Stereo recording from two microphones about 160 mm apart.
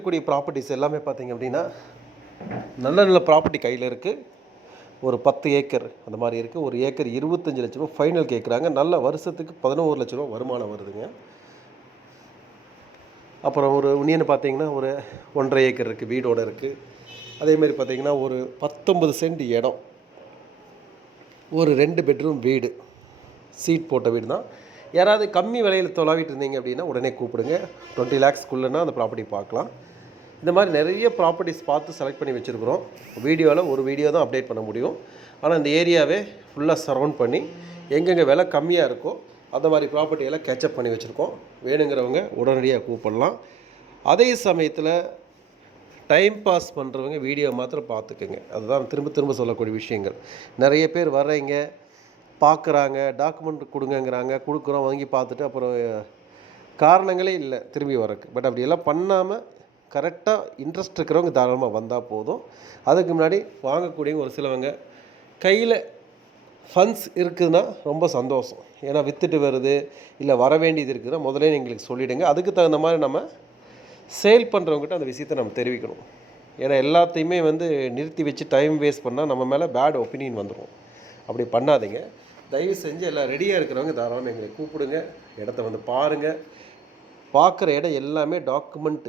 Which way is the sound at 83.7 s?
20° right (ahead or behind).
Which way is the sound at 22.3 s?
35° right (ahead or behind).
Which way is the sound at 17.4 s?
20° right (ahead or behind).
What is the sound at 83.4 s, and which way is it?
Speech, 50° right (ahead or behind).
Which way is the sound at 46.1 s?
40° right (ahead or behind).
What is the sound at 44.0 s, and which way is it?
A man's voice, 45° right (ahead or behind).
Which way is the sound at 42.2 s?
60° right (ahead or behind).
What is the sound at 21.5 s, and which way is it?
A man's voice, 40° right (ahead or behind).